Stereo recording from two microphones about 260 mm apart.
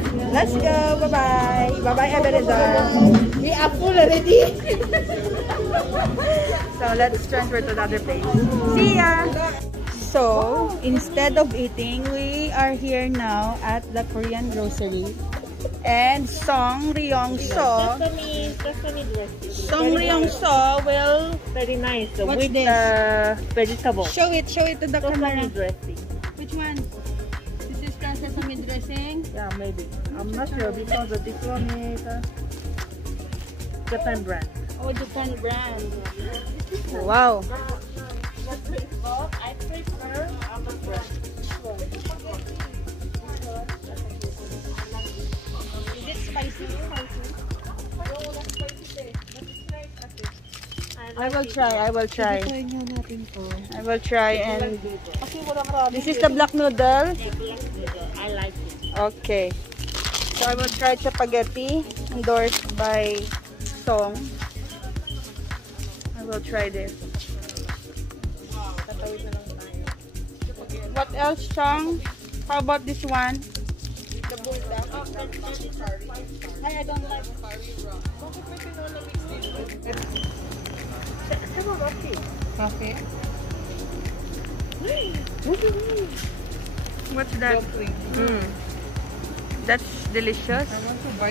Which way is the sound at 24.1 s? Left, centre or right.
Right.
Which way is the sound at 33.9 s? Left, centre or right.
Centre.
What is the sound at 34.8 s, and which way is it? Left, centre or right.
Speech, right.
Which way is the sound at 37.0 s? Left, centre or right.
Centre.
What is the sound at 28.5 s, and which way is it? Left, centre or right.
Speech, right.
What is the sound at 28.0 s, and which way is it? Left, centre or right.
Music, right.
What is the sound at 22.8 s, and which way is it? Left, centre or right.
Music, centre.